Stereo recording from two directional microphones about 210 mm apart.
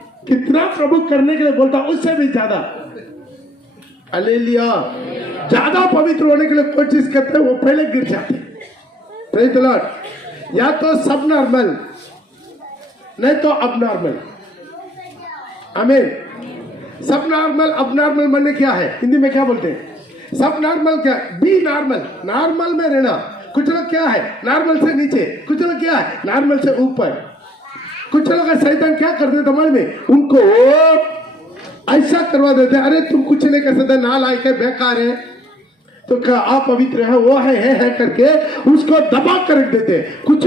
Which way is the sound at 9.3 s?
20° left (ahead or behind).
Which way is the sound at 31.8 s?
20° left (ahead or behind).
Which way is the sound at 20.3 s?
20° left (ahead or behind).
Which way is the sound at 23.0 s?
20° left (ahead or behind).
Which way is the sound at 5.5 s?
20° left (ahead or behind).